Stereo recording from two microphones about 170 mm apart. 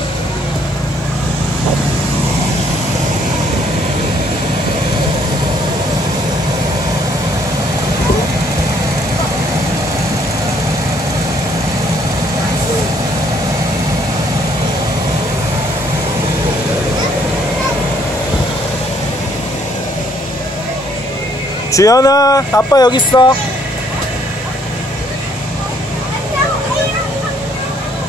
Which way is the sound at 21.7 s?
20° left (ahead or behind).